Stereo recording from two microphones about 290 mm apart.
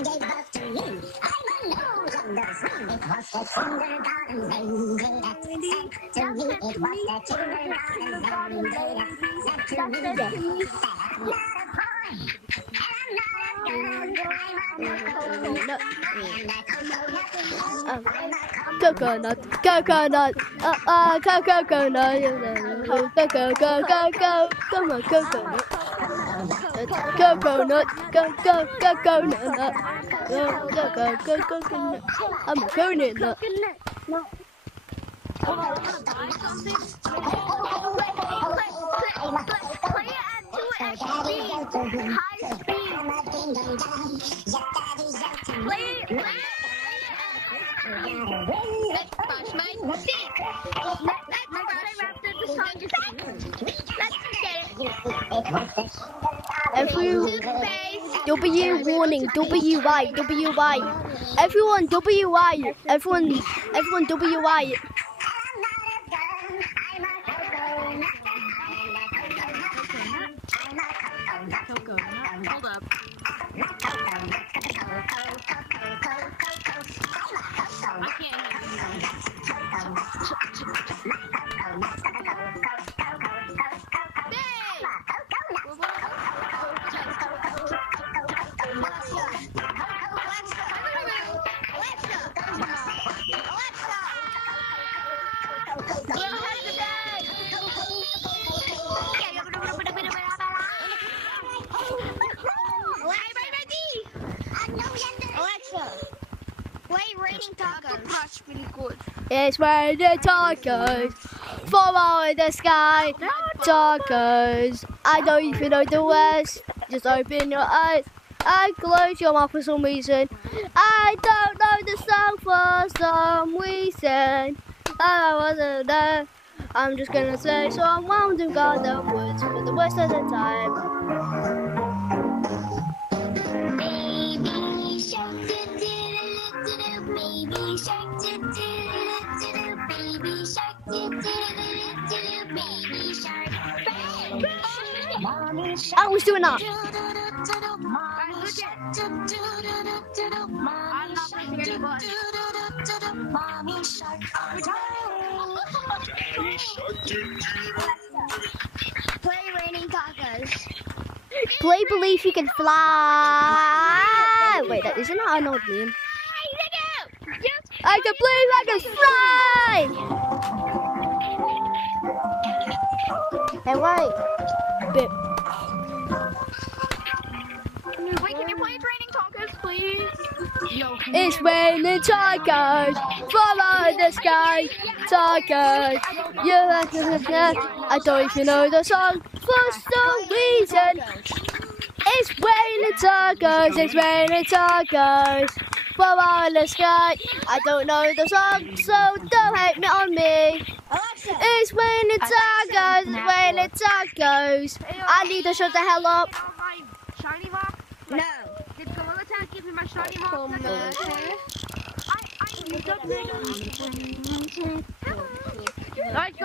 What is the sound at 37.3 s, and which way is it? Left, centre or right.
A child's voice, centre.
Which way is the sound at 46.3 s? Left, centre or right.
Left.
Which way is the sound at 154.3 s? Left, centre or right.
Left.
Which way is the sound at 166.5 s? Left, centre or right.
Centre.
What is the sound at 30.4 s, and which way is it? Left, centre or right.
A child's voice, centre.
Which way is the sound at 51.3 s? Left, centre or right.
Left.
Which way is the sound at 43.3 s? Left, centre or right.
Right.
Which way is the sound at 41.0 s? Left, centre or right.
Centre.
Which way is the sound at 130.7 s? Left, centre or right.
Centre.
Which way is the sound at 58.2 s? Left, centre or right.
Centre.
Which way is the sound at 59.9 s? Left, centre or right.
Centre.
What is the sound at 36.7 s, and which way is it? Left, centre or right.
Speech, right.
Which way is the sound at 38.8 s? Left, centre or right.
Centre.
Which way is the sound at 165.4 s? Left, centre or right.
Left.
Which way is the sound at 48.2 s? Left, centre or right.
Centre.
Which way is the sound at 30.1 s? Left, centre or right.
Centre.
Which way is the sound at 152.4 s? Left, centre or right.
Left.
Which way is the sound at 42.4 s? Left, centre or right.
Centre.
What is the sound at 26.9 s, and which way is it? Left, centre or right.
A child's voice, centre.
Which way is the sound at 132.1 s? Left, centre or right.
Centre.